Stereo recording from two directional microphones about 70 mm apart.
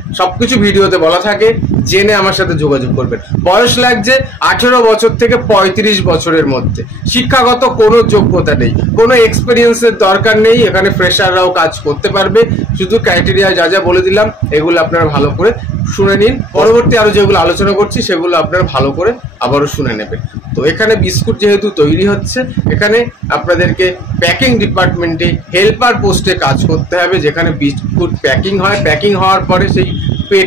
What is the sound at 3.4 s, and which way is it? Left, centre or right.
A man's voice, left.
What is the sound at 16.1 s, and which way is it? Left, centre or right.
A man's voice, left.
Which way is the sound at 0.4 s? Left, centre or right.
Left.